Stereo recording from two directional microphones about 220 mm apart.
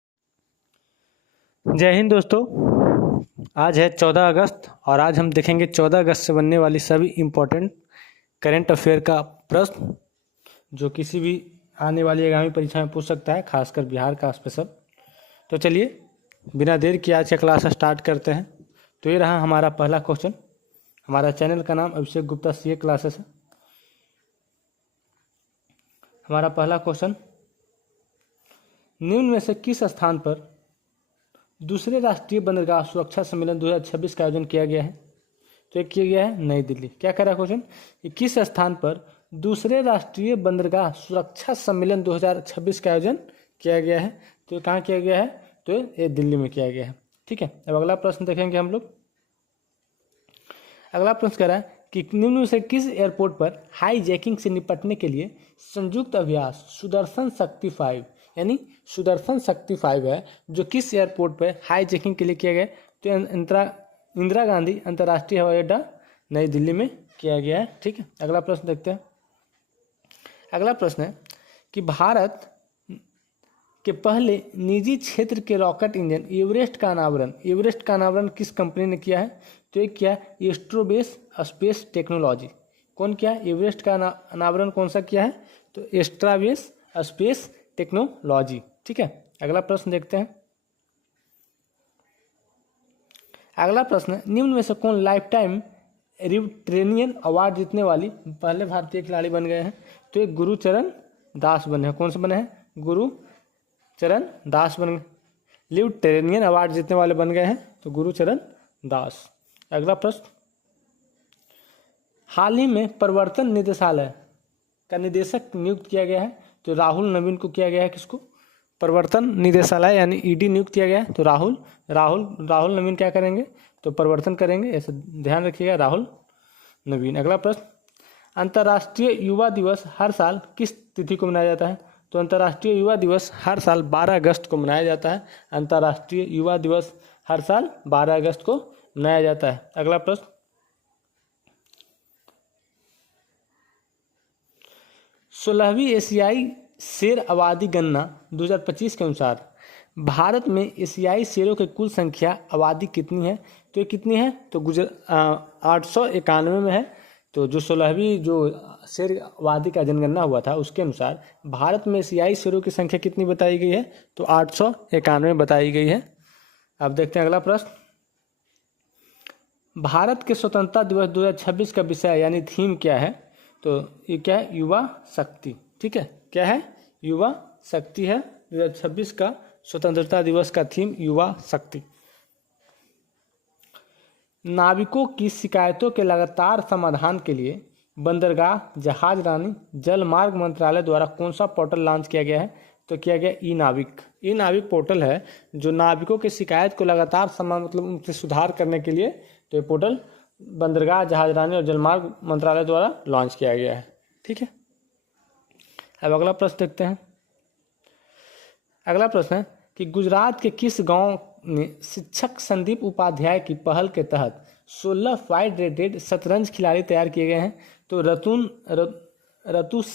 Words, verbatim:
जय हिंद दोस्तों, आज है चौदह अगस्त और आज हम देखेंगे चौदह अगस्त से बनने वाली सभी इम्पोर्टेंट करंट अफेयर का प्रश्न जो किसी भी आने वाली आगामी परीक्षा में पूछ सकता है, खासकर बिहार का स्पेशल। तो चलिए बिना देर किए आज का क्लास स्टार्ट करते हैं। तो ये रहा हमारा पहला क्वेश्चन। हमारा चैनल का नाम अभिषेक गुप्ता सी ए क्लासेस है। हमारा पहला क्वेश्चन, निम्न में से किस स्थान पर दूसरे राष्ट्रीय बंदरगाह सुरक्षा सम्मेलन दो हज़ार छब्बीस का आयोजन किया गया है? तो ये किया गया है नई दिल्ली। क्या कह रहा है क्वेश्चन, किस स्थान पर दूसरे राष्ट्रीय बंदरगाह सुरक्षा सम्मेलन दो हज़ार छब्बीस का आयोजन किया गया है? तो कहाँ किया गया है? तो ये दिल्ली में किया गया है। ठीक है, अब अगला प्रश्न देखेंगे हम लोग। अगला प्रश्न कह रहा है कि निम्न में से किस एयरपोर्ट पर हाईजैकिंग से निपटने के लिए संयुक्त अभ्यास सुदर्शन शक्ति फाइव यानी सुदर्शन शक्ति फाइव है, जो किस एयरपोर्ट पर हाईजैकिंग के लिए किया गया? तो इंदिरा इंदिरा गांधी अंतर्राष्ट्रीय हवाई अड्डा नई दिल्ली में किया गया है। ठीक है, अगला प्रश्न देखते हैं। अगला प्रश्न है कि भारत के पहले निजी क्षेत्र के रॉकेट इंजन एवरेस्ट का अनावरण एवरेस्ट का अनावरण किस कंपनी ने किया है? तो ये किया एस्ट्रोबेस स्पेस टेक्नोलॉजी। कौन किया? एवरेस्ट का अनावरण कौन सा किया है? तो एस्ट्रोबेस स्पेस टेक्नोलॉजी। ठीक है, अगला प्रश्न देखते हैं। अगला प्रश्न, निम्न में से कौन लाइफ टाइम रिवट्रेनियन अवार्ड जीतने वाली पहले भारतीय खिलाड़ी बन गए हैं? तो ये गुरुचरण दास बने हैं। कौन से बने हैं? गुरुचरण दास बन गए, लिवट्रेनियन अवार्ड जीतने वाले बन गए हैं, तो गुरुचरण दास। अगला प्रश्न, हाल ही में प्रवर्तन निदेशालय का निदेशक नियुक्त किया गया है, तो राहुल नवीन को किया गया है। किसको? प्रवर्तन निदेशालय यानी ईडी नियुक्त किया गया है, तो राहुल राहुल राहुल नवीन क्या करेंगे? तो प्रवर्तन करेंगे, ऐसे ध्यान रखिएगा, राहुल नवीन। अगला प्रश्न, अंतर्राष्ट्रीय युवा दिवस हर साल किस तिथि को मनाया जाता है? तो अंतर्राष्ट्रीय युवा दिवस हर साल बारह अगस्त को मनाया जाता है। अंतर्राष्ट्रीय युवा दिवस हर साल बारह अगस्त को मनाया जाता है। अगला प्रश्न, सोलहवीं एशियाई शेर आबादी गणना दो हज़ार पच्चीस के अनुसार भारत में एशियाई शेरों की कुल संख्या आबादी कितनी है? तो ये कितनी है? तो गुजरात आठ सौ इक्यानवे में है। तो जो सोलहवीं जो शेर आबादी का जनगणना हुआ था उसके अनुसार भारत में एशियाई शेरों की संख्या कितनी बताई गई है? तो आठ सौ इक्यानवे बताई गई है। अब देखते हैं अगला प्रश्न, भारत के स्वतंत्रता दिवस दो हज़ार छब्बीस का विषय यानी थीम क्या है? तो ये क्या है? युवा शक्ति। ठीक है, क्या है? युवा शक्ति है। दो हज़ार छब्बीस का स्वतंत्रता दिवस का थीम युवा शक्ति। नाविकों की शिकायतों के लगातार समाधान के लिए बंदरगाह, जहाज रानी, जल मार्ग मंत्रालय द्वारा कौन सा पोर्टल लॉन्च किया गया है? तो किया गया ई नाविक। ई नाविक पोर्टल है जो नाविकों की शिकायत को लगातार समा मतलब उनसे सुधार करने के लिए तो ये पोर्टल बंदरगाह, जहाज रानी और जलमार्ग मंत्रालय द्वारा लॉन्च किया गया है। ठीक है, अब अगला प्रश्न देखते हैं। अगला प्रश्न है कि गुजरात के किस गांव ने शिक्षक संदीप उपाध्याय की पहल के तहत सोलह फाइव रेटेड शतरंज खिलाड़ी तैयार किए गए हैं? तो रतुन रतु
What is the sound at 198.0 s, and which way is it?
A man's voice, 30° left (ahead or behind).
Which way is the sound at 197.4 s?
10° left (ahead or behind).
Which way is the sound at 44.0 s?
35° left (ahead or behind).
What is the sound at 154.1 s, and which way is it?
A man's voice, 40° left (ahead or behind).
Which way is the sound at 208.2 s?
35° left (ahead or behind).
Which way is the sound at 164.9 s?
45° left (ahead or behind).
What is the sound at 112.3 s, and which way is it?
Speech, 35° left (ahead or behind).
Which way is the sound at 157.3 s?
30° left (ahead or behind).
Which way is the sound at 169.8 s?
45° left (ahead or behind).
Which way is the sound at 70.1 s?
40° left (ahead or behind).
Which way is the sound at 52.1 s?
30° left (ahead or behind).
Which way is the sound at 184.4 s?
40° left (ahead or behind).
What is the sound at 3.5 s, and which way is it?
A man's voice, 40° left (ahead or behind).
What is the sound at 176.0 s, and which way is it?
Speech, 40° left (ahead or behind).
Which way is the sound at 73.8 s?
40° left (ahead or behind).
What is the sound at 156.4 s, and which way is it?
A woman's voice, 20° left (ahead or behind).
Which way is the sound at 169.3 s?
45° left (ahead or behind).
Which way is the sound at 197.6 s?
25° left (ahead or behind).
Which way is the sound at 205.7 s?
40° left (ahead or behind).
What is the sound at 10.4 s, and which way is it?
A man's voice, 30° left (ahead or behind).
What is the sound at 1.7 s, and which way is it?
A man's voice, 40° left (ahead or behind).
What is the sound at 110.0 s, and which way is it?
Speech, 30° left (ahead or behind).